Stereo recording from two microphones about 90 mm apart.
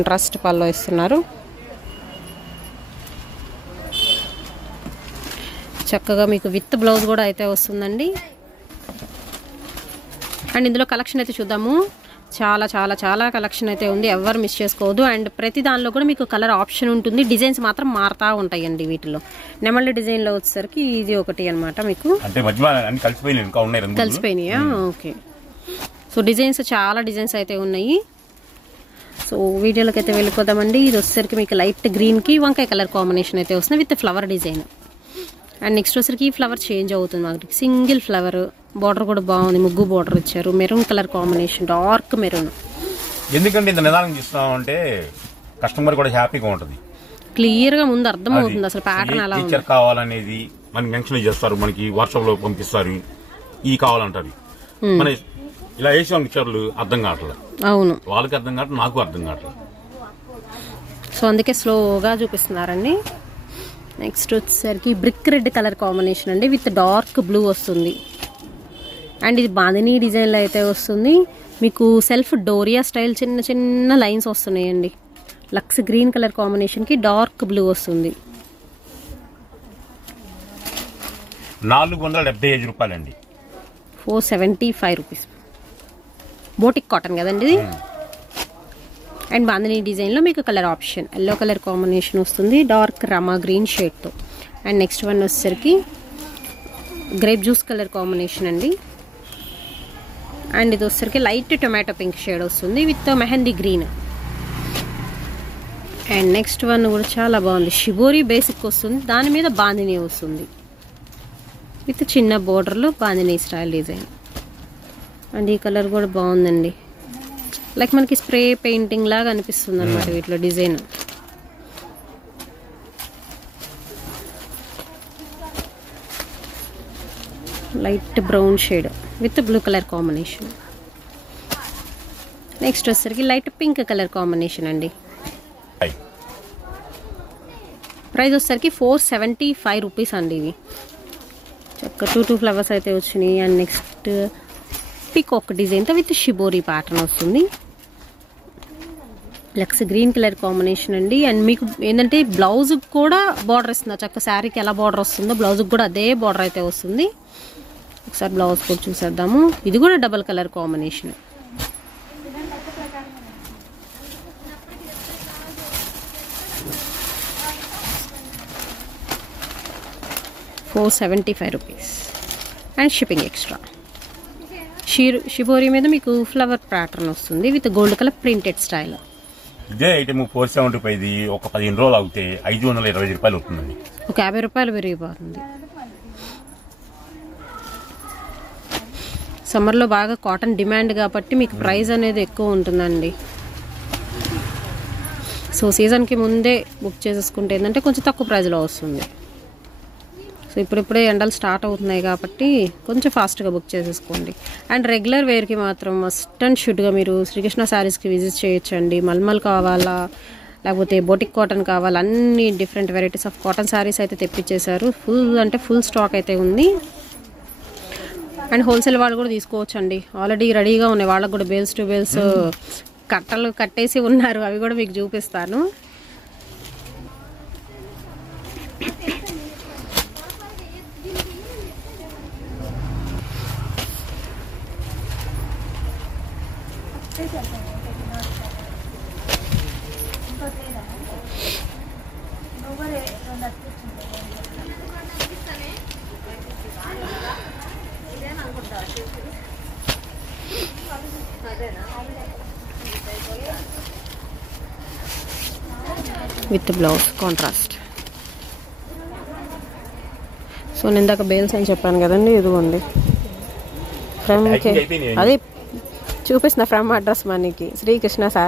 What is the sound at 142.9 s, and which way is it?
Speech, 25° left (ahead or behind).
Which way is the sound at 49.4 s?
25° left (ahead or behind).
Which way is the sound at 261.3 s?
50° left (ahead or behind).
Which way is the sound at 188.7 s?
Centre (ahead or behind).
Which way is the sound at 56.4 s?
5° left (ahead or behind).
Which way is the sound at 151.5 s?
5° left (ahead or behind).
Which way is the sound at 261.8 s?
35° left (ahead or behind).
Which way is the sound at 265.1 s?
25° left (ahead or behind).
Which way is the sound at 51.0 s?
15° left (ahead or behind).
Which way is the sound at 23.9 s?
5° left (ahead or behind).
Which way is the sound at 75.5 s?
20° left (ahead or behind).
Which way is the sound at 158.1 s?
5° right (ahead or behind).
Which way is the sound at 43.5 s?
25° left (ahead or behind).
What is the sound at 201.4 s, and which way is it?
Speech, centre (ahead or behind).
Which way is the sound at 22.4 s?
25° left (ahead or behind).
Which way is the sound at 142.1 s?
5° left (ahead or behind).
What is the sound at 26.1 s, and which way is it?
Speech, 5° right (ahead or behind).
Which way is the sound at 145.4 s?
15° right (ahead or behind).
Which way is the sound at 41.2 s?
20° left (ahead or behind).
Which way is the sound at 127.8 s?
10° left (ahead or behind).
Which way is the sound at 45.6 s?
30° left (ahead or behind).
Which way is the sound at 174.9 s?
5° right (ahead or behind).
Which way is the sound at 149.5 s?
15° left (ahead or behind).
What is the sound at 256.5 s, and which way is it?
Speech, 10° right (ahead or behind).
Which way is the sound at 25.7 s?
15° left (ahead or behind).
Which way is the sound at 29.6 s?
25° left (ahead or behind).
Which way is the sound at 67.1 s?
10° left (ahead or behind).